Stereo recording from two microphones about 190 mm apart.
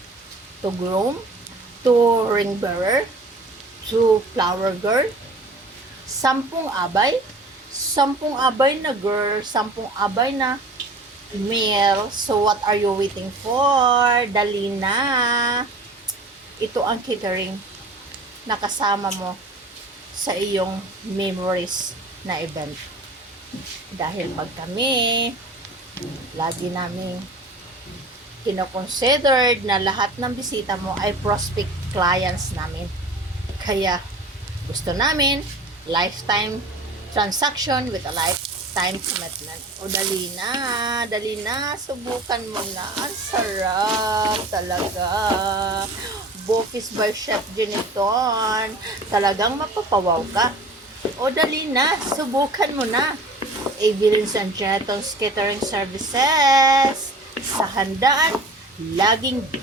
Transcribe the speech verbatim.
to groom, to ring bearer, to flower girl, sampung abay, sampung abay na girl, sampung abay na male. So what are you waiting for? Dali na. Ito ang catering na kasama mo sa iyong memories na event. Dahil pag kami, lagi namin kinoconsidered na lahat ng bisita mo ay prospect clients namin. Kaya gusto namin lifetime transaction with a lifetime commitment. O dali na, dali na, subukan mo na. Ang sarap talaga. Bokis by Chef Jeniton. Talagang mapapawaw ka. O dali na, subukan mo na. Evelyn's and Jeniton's Catering Services. Sa handaan, laging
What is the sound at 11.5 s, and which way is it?
Speech, 25° right (ahead or behind).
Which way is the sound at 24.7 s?
25° right (ahead or behind).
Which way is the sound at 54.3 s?
20° right (ahead or behind).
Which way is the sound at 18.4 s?
20° right (ahead or behind).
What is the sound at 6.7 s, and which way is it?
Speech, 20° right (ahead or behind).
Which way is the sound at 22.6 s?
20° right (ahead or behind).